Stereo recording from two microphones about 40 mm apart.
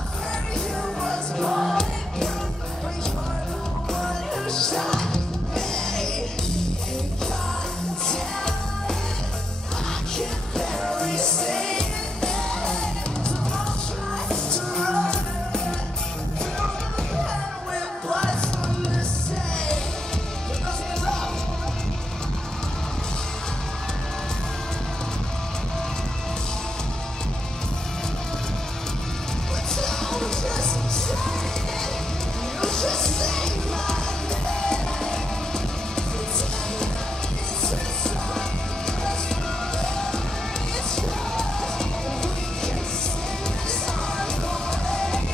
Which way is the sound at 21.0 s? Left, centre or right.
Centre.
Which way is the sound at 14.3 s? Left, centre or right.
Centre.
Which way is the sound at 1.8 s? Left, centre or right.
Centre.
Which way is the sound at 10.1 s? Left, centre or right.
Centre.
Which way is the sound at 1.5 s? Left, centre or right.
Centre.